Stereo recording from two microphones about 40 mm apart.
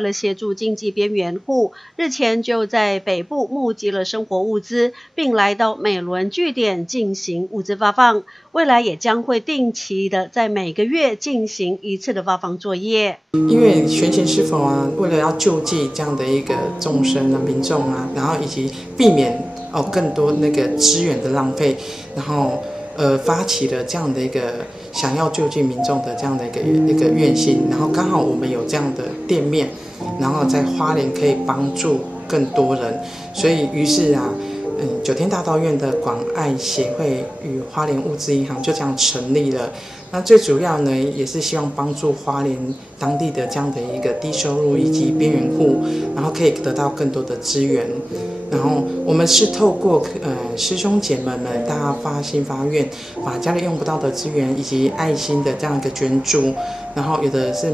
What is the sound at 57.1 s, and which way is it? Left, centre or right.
Speech, centre.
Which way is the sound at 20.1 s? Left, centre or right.
Centre.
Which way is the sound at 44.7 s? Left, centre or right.
Centre.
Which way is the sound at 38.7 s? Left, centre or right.
Centre.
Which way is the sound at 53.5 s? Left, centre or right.
Centre.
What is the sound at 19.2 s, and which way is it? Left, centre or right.
Music, centre.